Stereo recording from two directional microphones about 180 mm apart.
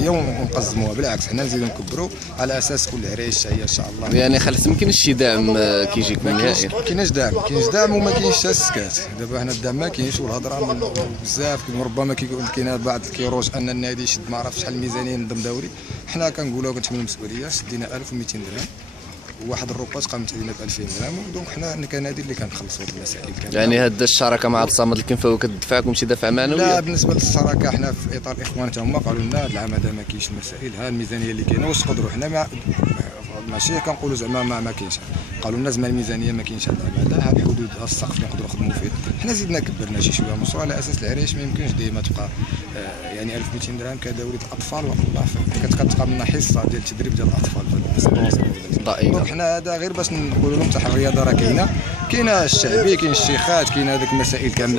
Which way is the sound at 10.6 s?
50° right (ahead or behind).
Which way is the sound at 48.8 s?
Centre (ahead or behind).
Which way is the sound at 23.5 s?
5° right (ahead or behind).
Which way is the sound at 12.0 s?
10° right (ahead or behind).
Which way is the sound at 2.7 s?
30° right (ahead or behind).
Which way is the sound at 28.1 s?
5° right (ahead or behind).